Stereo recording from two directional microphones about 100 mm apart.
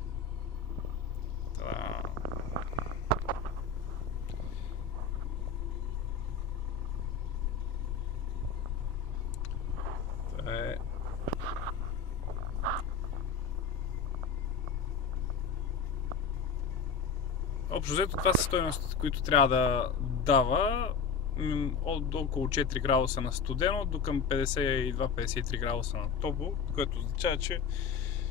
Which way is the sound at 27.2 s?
40° left (ahead or behind).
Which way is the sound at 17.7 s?
45° left (ahead or behind).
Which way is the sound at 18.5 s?
55° left (ahead or behind).